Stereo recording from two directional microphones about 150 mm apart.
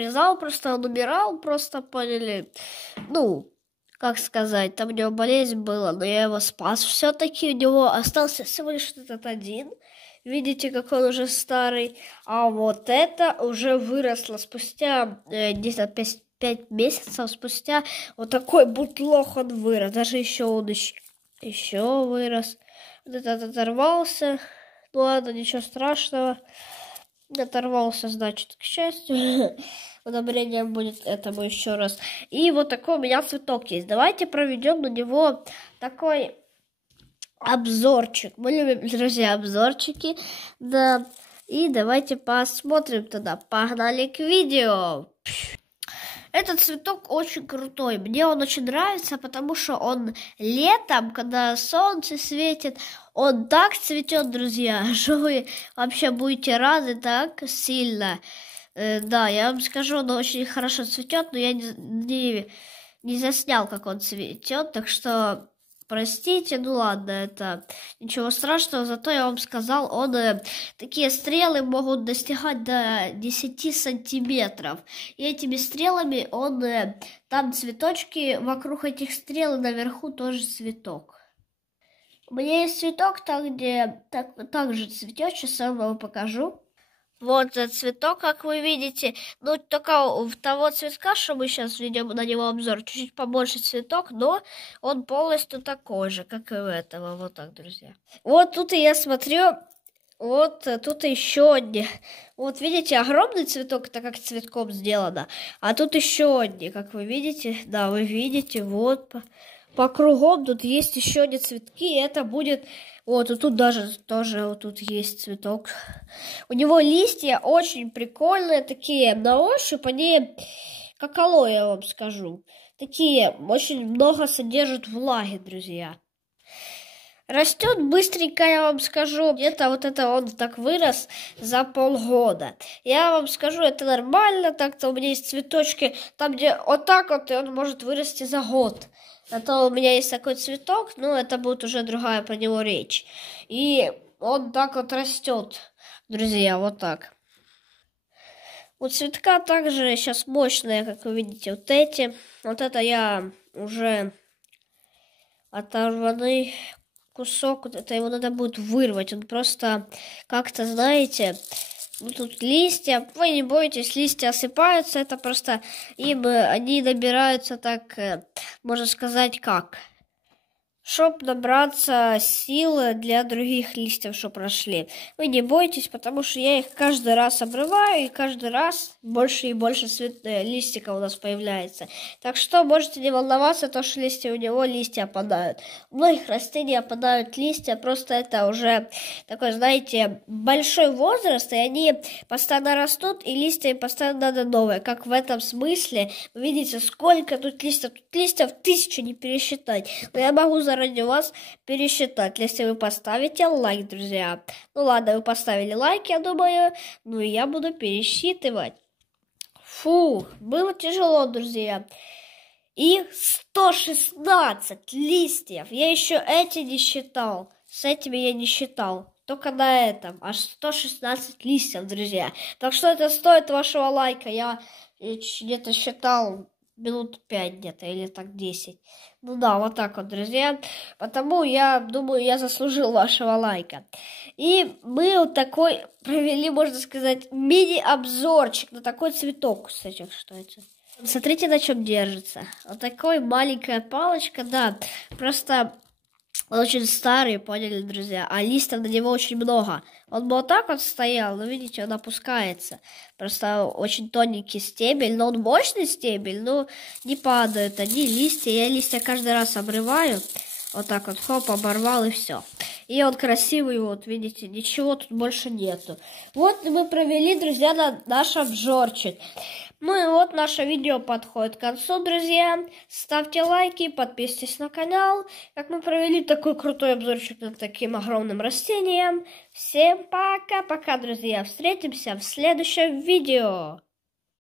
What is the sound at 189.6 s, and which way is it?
A woman's voice, centre (ahead or behind).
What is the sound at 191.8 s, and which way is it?
Speech, 15° left (ahead or behind).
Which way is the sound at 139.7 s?
Centre (ahead or behind).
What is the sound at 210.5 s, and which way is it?
A woman's voice, 15° right (ahead or behind).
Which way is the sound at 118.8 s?
60° right (ahead or behind).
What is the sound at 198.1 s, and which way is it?
Speech, 10° left (ahead or behind).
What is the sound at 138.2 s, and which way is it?
Speech, 25° right (ahead or behind).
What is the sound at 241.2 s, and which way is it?
A woman's voice, 20° left (ahead or behind).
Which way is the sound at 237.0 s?
Centre (ahead or behind).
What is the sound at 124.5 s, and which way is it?
A woman's voice, 30° right (ahead or behind).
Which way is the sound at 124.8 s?
10° right (ahead or behind).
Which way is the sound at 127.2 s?
15° right (ahead or behind).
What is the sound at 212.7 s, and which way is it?
Speech, centre (ahead or behind).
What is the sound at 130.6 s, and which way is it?
Speech, 5° left (ahead or behind).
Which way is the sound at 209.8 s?
Centre (ahead or behind).